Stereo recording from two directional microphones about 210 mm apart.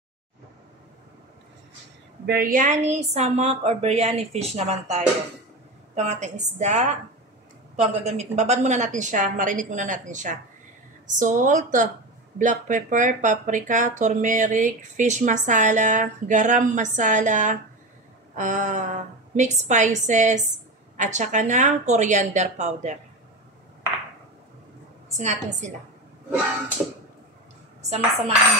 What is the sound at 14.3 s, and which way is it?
Speech, 35° right (ahead or behind).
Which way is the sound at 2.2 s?
45° right (ahead or behind).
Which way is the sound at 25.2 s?
35° right (ahead or behind).